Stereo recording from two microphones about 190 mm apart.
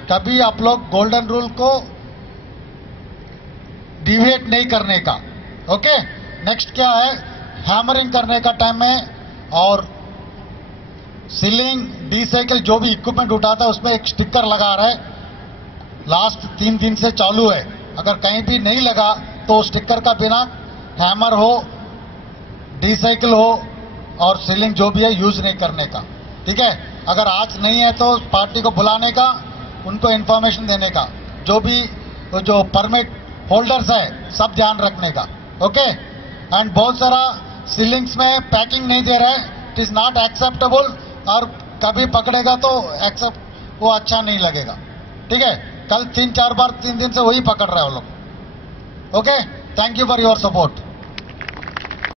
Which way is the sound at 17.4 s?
30° left (ahead or behind).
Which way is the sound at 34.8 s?
30° left (ahead or behind).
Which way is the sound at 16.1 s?
30° left (ahead or behind).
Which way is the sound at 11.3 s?
30° left (ahead or behind).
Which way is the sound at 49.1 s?
35° left (ahead or behind).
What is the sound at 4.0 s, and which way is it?
A man's voice, 30° left (ahead or behind).